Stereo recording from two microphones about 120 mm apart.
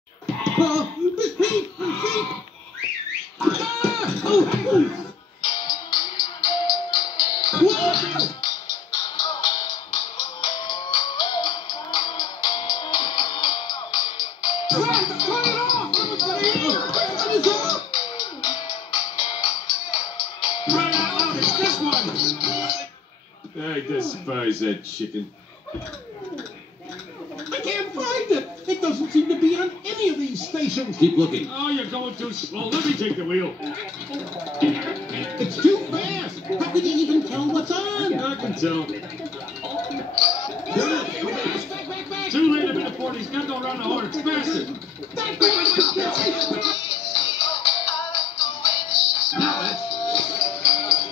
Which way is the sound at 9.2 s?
35° left (ahead or behind).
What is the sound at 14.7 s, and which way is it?
Music, 5° right (ahead or behind).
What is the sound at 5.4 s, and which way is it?
Music, 35° left (ahead or behind).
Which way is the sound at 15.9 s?
35° left (ahead or behind).